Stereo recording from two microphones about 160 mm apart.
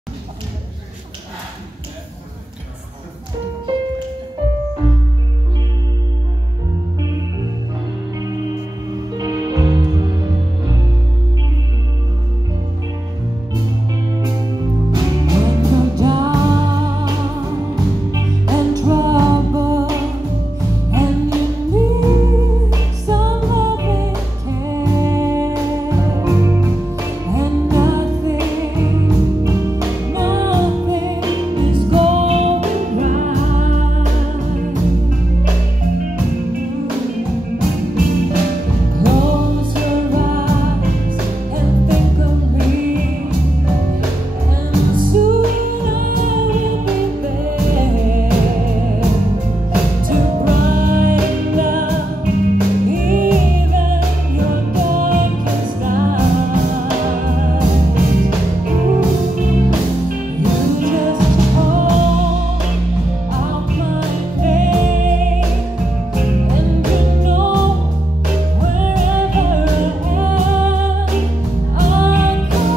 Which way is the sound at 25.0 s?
20° right (ahead or behind).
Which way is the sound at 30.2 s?
20° right (ahead or behind).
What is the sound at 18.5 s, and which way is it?
Music, 20° right (ahead or behind).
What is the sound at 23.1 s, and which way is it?
Music, 20° right (ahead or behind).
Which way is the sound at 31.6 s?
35° right (ahead or behind).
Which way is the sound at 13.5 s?
25° right (ahead or behind).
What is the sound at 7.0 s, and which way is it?
Music, 20° right (ahead or behind).